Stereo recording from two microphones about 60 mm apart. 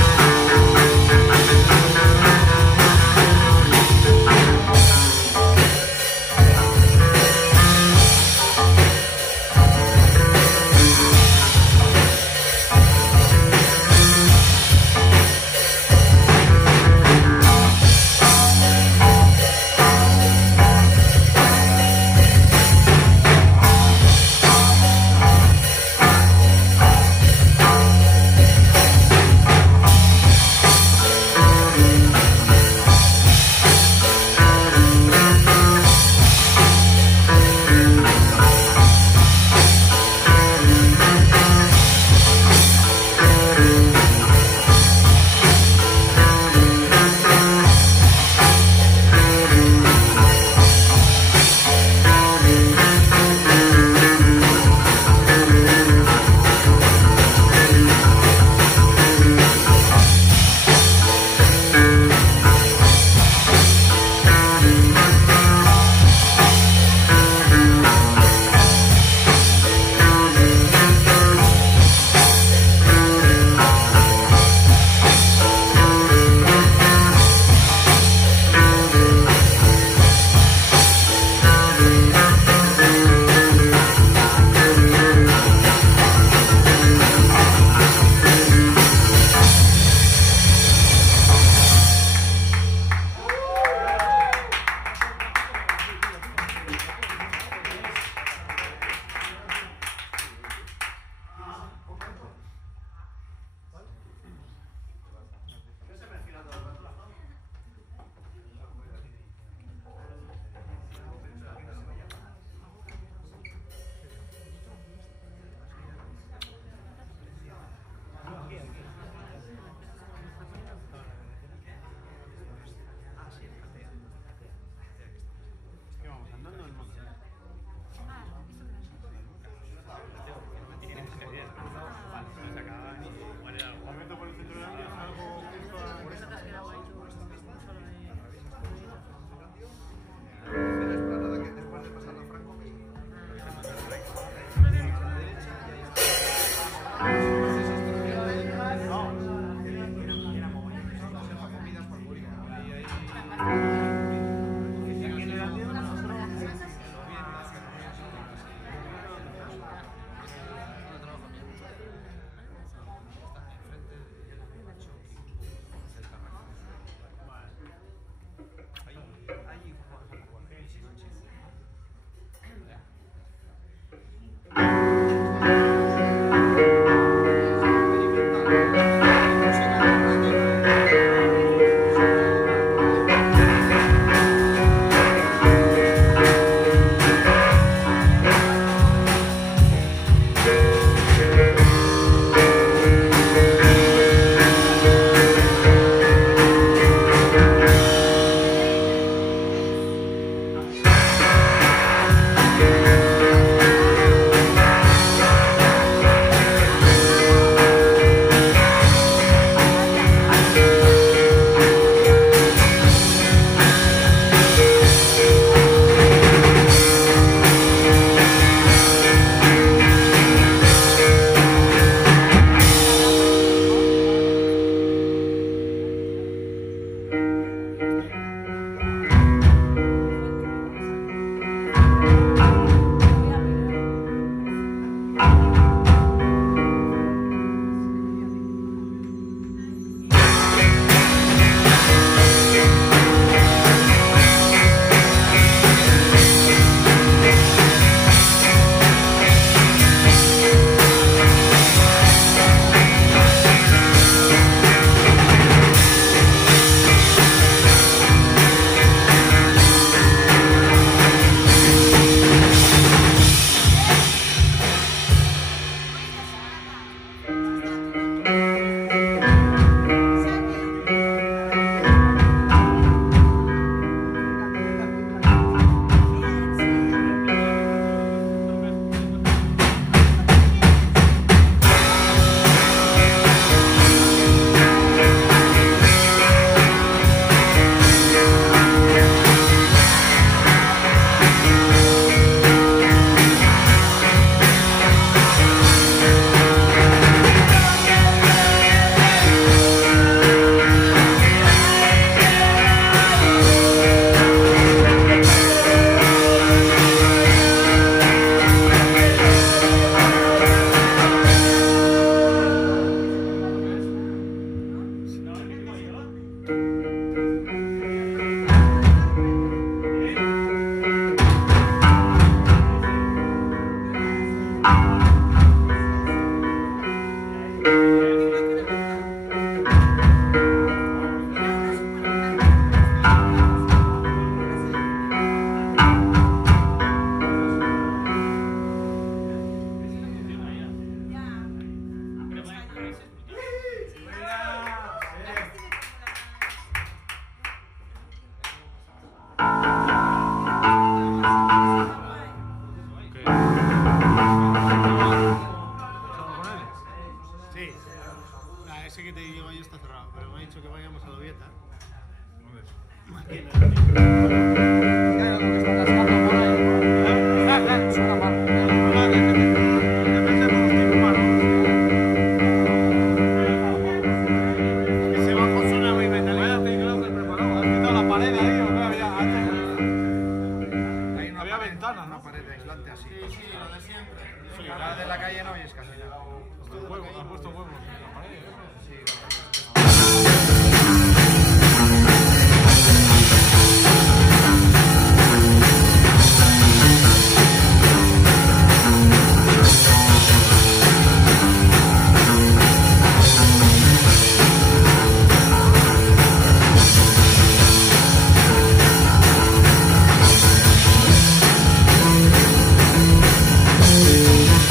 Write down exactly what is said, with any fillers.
Ese que te llevo yo está cerrado, pero me ha dicho que vayamos a la Vieta. Ese bajo suena muy metálico. ¿Has quitado la pared ahí o no? Había, había ventanas, ¿no? Una pared aislante así. Sí, sí, lo de siempre. Sí, la de la calle no oyes casi nada. Huevo, han puesto huevos en la pared, ¿eh?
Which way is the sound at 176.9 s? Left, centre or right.
Centre.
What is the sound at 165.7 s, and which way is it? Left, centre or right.
Music, centre.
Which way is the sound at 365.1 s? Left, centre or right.
Left.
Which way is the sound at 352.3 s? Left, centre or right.
Centre.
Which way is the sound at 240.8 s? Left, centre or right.
Centre.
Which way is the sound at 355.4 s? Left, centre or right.
Left.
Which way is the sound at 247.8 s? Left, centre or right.
Left.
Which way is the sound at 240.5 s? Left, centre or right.
Left.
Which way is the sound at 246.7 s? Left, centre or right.
Centre.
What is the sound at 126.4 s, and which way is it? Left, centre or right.
Vehicle, left.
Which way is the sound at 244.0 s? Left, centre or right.
Left.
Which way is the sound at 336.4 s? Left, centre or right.
Left.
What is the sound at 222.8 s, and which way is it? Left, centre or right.
Music, left.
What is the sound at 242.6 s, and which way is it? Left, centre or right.
Music, centre.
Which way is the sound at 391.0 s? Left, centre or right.
Left.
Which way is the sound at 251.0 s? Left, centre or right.
Left.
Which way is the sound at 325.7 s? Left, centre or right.
Left.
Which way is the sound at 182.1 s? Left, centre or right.
Centre.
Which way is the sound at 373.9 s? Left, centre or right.
Left.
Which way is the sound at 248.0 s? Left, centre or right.
Left.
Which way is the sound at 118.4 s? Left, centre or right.
Left.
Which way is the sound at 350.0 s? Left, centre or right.
Left.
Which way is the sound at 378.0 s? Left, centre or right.
Centre.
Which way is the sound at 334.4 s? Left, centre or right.
Centre.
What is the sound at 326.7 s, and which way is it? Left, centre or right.
Music, left.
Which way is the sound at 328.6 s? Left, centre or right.
Left.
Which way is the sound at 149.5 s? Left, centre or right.
Left.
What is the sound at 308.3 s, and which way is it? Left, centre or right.
Music, left.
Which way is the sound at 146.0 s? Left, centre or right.
Left.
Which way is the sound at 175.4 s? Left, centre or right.
Left.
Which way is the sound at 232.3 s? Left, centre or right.
Left.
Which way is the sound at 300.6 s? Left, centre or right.
Centre.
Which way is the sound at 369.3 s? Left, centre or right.
Left.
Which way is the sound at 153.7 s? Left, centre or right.
Left.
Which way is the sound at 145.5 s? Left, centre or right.
Centre.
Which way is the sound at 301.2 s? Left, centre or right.
Left.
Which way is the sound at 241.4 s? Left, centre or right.
Left.